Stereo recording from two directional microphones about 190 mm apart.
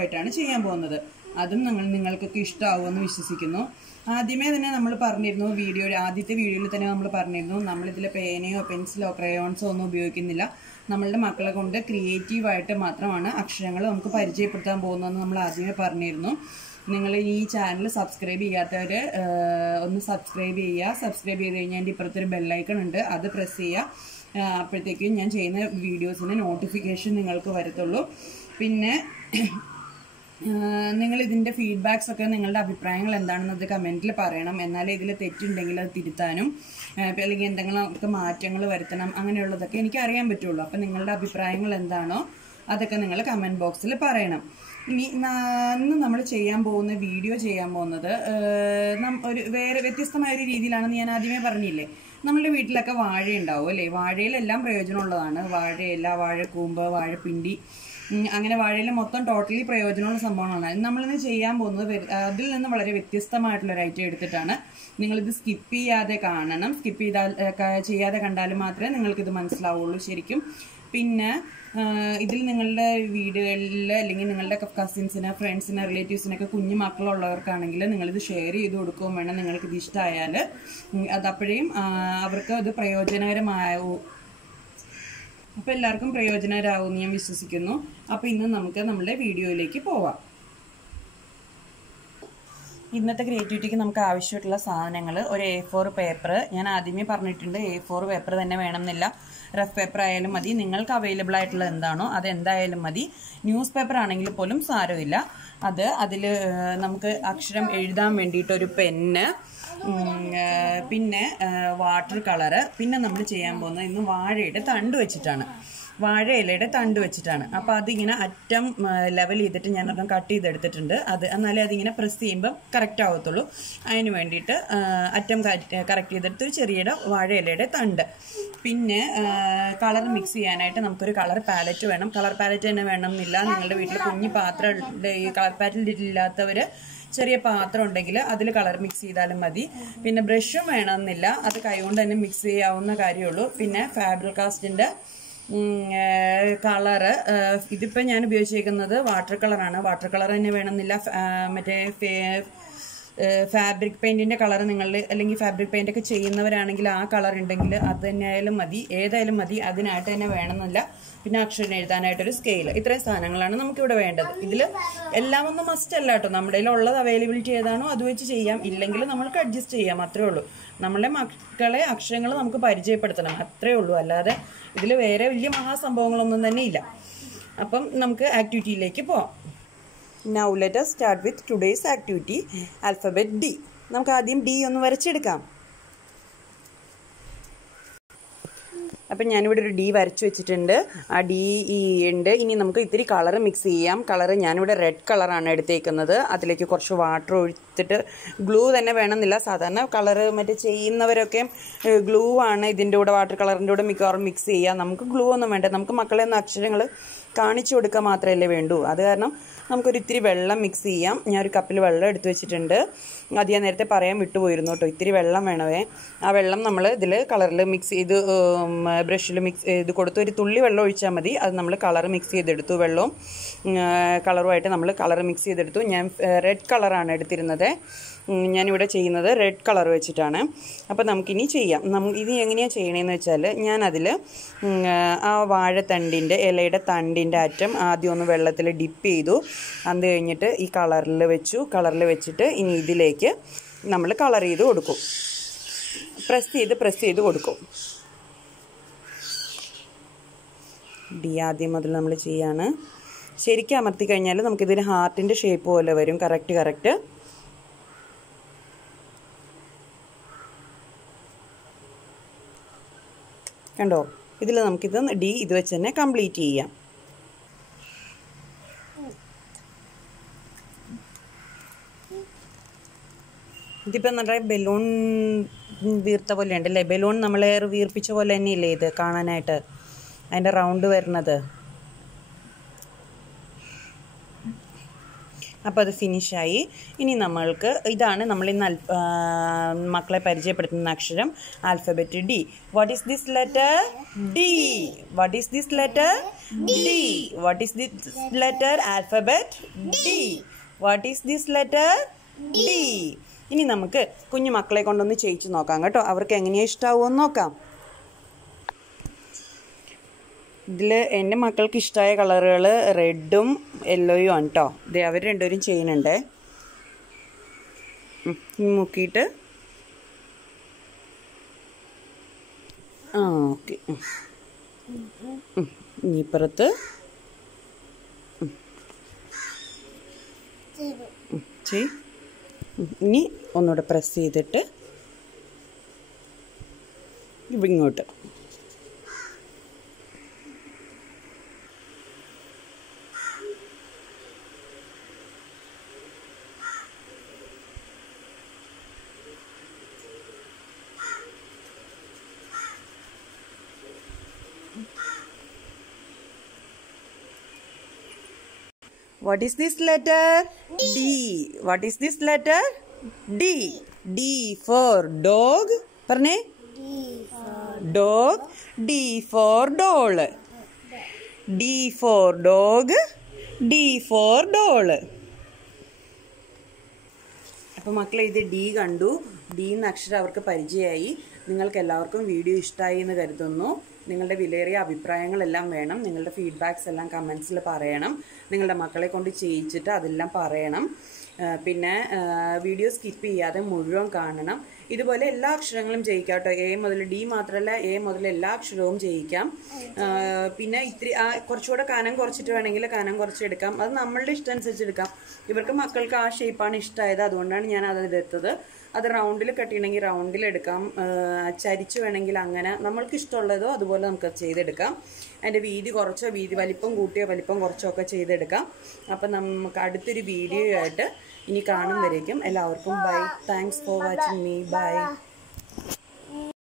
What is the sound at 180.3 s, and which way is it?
A woman's voice, 10° left (ahead or behind).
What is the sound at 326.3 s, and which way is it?
Speech, 30° left (ahead or behind).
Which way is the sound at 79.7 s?
50° right (ahead or behind).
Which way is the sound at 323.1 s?
20° left (ahead or behind).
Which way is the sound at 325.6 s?
5° left (ahead or behind).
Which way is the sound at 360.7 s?
10° right (ahead or behind).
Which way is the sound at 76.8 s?
50° right (ahead or behind).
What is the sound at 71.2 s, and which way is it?
Speech, 50° right (ahead or behind).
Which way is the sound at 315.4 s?
10° left (ahead or behind).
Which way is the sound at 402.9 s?
60° right (ahead or behind).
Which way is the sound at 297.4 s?
10° left (ahead or behind).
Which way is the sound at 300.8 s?
10° left (ahead or behind).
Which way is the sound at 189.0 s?
10° left (ahead or behind).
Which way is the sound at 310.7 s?
10° right (ahead or behind).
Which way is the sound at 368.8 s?
5° right (ahead or behind).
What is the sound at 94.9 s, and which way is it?
Speech, 5° right (ahead or behind).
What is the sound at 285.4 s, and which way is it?
A woman's voice, 10° left (ahead or behind).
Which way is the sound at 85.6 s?
45° right (ahead or behind).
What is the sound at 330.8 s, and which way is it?
Speech, 15° right (ahead or behind).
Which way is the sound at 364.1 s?
20° left (ahead or behind).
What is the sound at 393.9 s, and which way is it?
A woman's voice, 60° right (ahead or behind).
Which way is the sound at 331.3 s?
5° right (ahead or behind).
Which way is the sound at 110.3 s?
45° right (ahead or behind).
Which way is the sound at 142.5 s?
45° right (ahead or behind).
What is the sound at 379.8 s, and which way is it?
A woman's voice, 65° right (ahead or behind).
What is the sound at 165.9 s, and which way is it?
A woman's voice, 45° right (ahead or behind).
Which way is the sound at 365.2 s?
30° left (ahead or behind).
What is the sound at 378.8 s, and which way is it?
Speech, 60° right (ahead or behind).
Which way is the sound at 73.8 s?
50° right (ahead or behind).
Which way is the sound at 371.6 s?
10° right (ahead or behind).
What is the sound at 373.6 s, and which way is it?
Speech, 30° right (ahead or behind).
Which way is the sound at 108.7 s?
50° right (ahead or behind).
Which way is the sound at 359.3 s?
20° right (ahead or behind).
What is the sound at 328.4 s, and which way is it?
A woman's voice, 15° left (ahead or behind).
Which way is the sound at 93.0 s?
10° right (ahead or behind).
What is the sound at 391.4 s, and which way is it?
A woman's voice, 70° right (ahead or behind).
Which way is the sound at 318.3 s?
5° right (ahead or behind).